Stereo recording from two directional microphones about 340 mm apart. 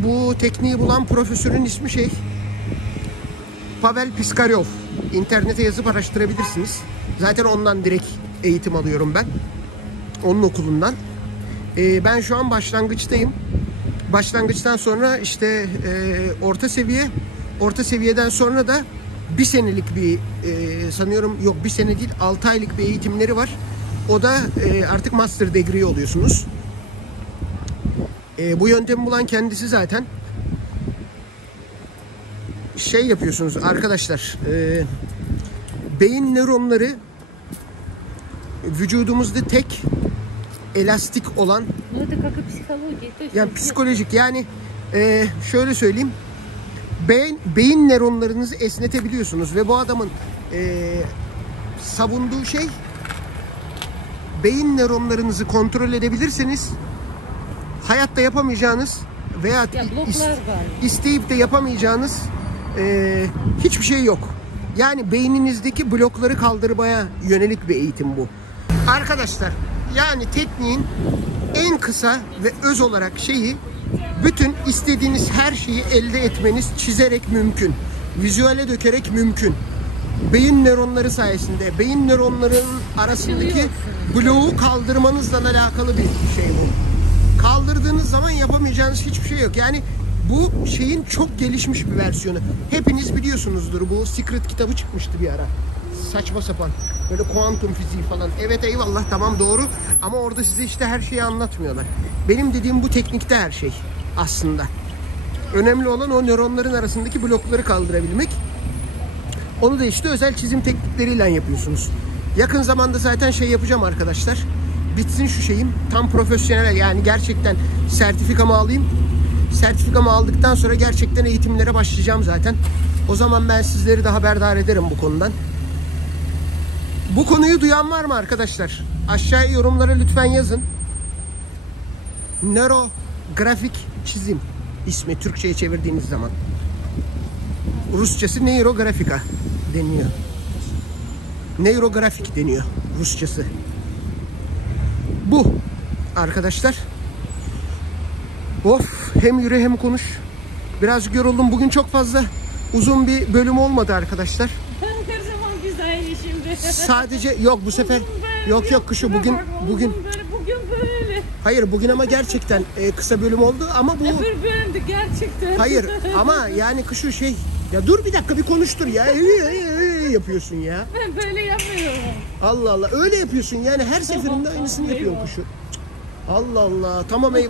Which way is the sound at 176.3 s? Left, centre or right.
Centre.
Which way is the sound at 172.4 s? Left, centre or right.
Centre.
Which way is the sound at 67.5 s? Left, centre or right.
Right.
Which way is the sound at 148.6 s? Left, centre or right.
Centre.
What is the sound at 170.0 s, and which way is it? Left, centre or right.
Speech, centre.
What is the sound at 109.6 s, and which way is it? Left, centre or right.
Speech, centre.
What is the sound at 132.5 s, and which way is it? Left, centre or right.
Speech, centre.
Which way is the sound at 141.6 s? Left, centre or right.
Centre.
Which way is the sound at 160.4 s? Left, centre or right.
Right.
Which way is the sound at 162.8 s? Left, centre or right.
Centre.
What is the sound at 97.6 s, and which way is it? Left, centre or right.
Speech, centre.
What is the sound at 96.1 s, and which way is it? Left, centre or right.
Speech, centre.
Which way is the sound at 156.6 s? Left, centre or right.
Centre.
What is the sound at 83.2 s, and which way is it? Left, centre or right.
Speech, right.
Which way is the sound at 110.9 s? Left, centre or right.
Centre.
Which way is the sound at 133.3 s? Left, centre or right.
Centre.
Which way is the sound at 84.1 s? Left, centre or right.
Centre.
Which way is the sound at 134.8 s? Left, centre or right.
Centre.